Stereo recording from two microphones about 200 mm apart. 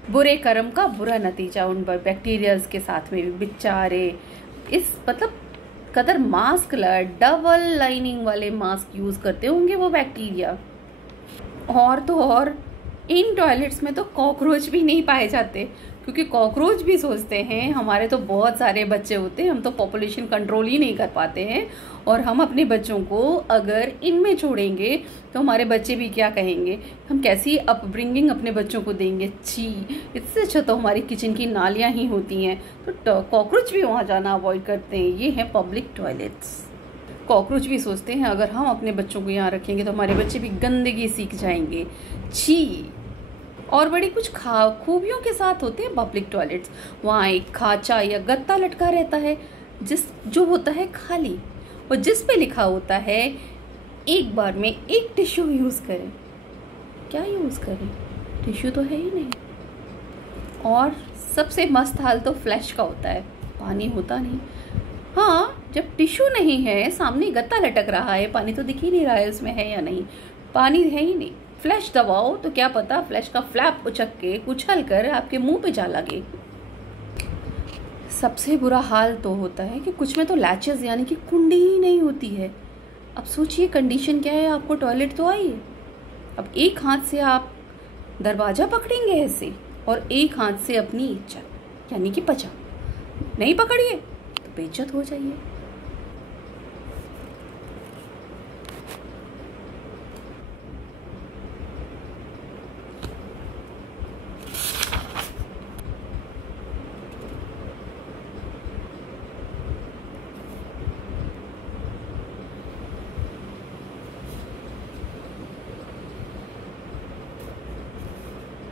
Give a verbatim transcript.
बुरे कर्म का बुरा नतीजा उन पर, बैक्टीरियाज के साथ में भी बेचारे। इस मतलब कदर मास्क लगा, डबल लाइनिंग वाले मास्क यूज करते होंगे वो बैक्टीरिया। और तो और इन टॉयलेट्स में तो कॉकरोच भी नहीं पाए जाते, क्योंकि कॉकरोच भी सोचते हैं हमारे तो बहुत सारे बच्चे होते हैं, हम तो पॉपुलेशन कंट्रोल ही नहीं कर पाते हैं, और हम अपने बच्चों को अगर इनमें छोड़ेंगे तो हमारे बच्चे भी क्या कहेंगे, हम कैसी अपब्रिंगिंग अपने बच्चों को देंगे। छी, इससे अच्छा तो हमारी किचन की नालियाँ ही होती हैं। तो कॉकरोच भी वहाँ जाना अवॉइड करते हैं। ये है पब्लिक टॉयलेट्स। कॉकरोच भी सोचते हैं अगर हम अपने बच्चों को यहाँ रखेंगे तो हमारे बच्चे भी गंदगी सीख जाएंगे। छी। और बड़ी कुछ खा खूबियों के साथ होते हैं पब्लिक टॉयलेट्स। वहाँ एक खाचा या गत्ता लटका रहता है जिस जो होता है खाली, और जिस पे लिखा होता है एक बार में एक टिश्यू यूज़ करें। क्या यूज़ करें, टिश्यू तो है ही नहीं। और सबसे मस्त हाल तो फ्लैश का होता है, पानी होता नहीं। हाँ, जब टिश्यू नहीं है, सामने गत्ता लटक रहा है, पानी तो दिख ही नहीं रहा है उसमें है या नहीं, पानी है ही नहीं। फ्लैश दबाओ तो क्या पता फ्लैश का फ्लैप उचक के उछल कर आपके मुंह पे जा लगे। सबसे बुरा हाल तो होता है कि कुछ में तो लैचेस यानी कि कुंडी ही नहीं होती है। अब सोचिए कंडीशन क्या है, आपको टॉयलेट तो आई है, अब एक हाथ से आप दरवाजा पकड़ेंगे ऐसे और एक हाथ से अपनी इज्जत यानी कि पचा नहीं पकड़िए तो बेइज्जत हो जाइए।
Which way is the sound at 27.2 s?
5° left (ahead or behind).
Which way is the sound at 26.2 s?
45° right (ahead or behind).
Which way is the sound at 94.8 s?
70° right (ahead or behind).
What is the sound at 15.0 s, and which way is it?
A woman's voice, 45° right (ahead or behind).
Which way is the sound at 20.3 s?
55° right (ahead or behind).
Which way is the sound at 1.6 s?
50° right (ahead or behind).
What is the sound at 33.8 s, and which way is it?
A woman's voice, 45° right (ahead or behind).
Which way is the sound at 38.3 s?
50° right (ahead or behind).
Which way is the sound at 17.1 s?
50° right (ahead or behind).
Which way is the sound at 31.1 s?
5° left (ahead or behind).